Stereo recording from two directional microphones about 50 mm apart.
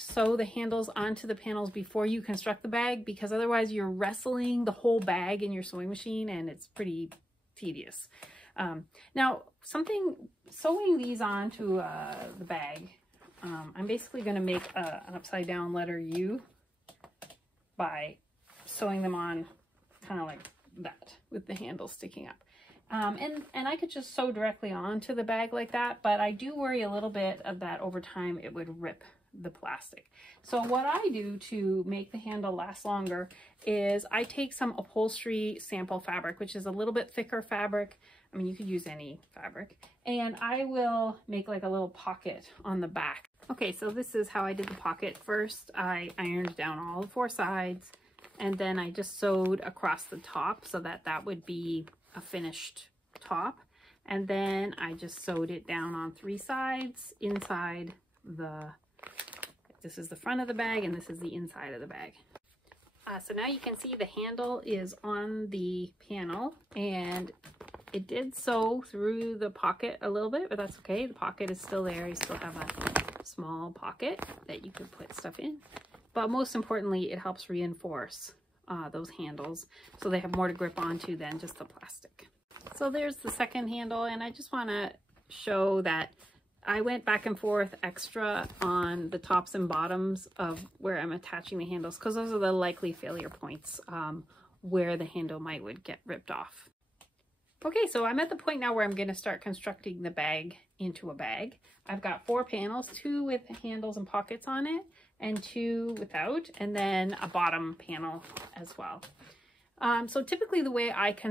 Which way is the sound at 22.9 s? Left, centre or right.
Right.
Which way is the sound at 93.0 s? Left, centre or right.
Right.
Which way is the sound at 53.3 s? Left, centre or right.
Centre.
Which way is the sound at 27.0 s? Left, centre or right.
Left.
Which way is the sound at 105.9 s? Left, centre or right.
Left.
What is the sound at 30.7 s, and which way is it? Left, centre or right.
Speech, right.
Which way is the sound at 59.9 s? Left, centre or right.
Centre.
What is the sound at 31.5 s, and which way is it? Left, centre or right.
Speech, centre.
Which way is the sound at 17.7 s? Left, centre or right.
Left.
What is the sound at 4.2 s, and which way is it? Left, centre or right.
Speech, centre.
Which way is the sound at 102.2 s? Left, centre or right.
Left.